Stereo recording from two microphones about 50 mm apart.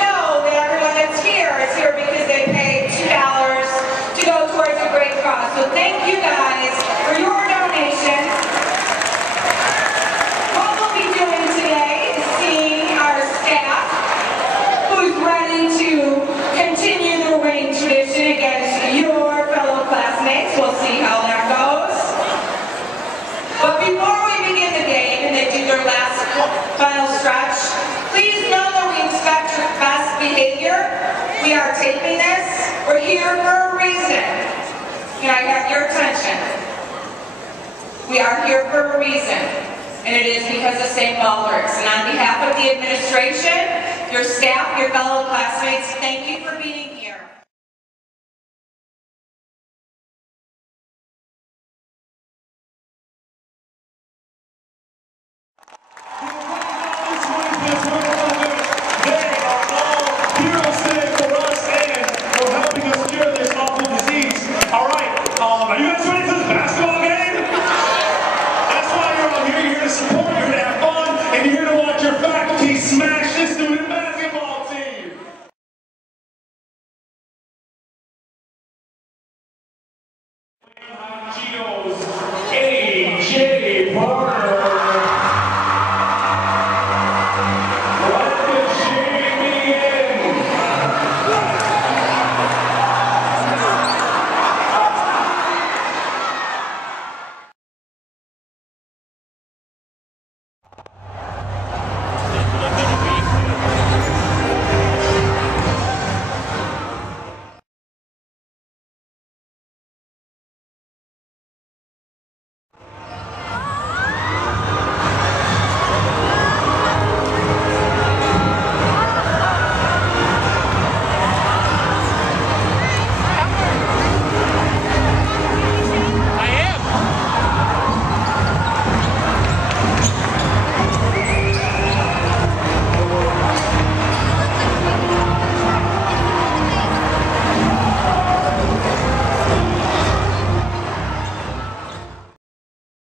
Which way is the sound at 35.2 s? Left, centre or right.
Left.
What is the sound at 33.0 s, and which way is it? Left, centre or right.
Music, left.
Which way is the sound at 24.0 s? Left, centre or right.
Left.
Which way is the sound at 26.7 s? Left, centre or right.
Left.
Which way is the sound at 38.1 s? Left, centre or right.
Left.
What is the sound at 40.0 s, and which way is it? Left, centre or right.
A woman's voice, left.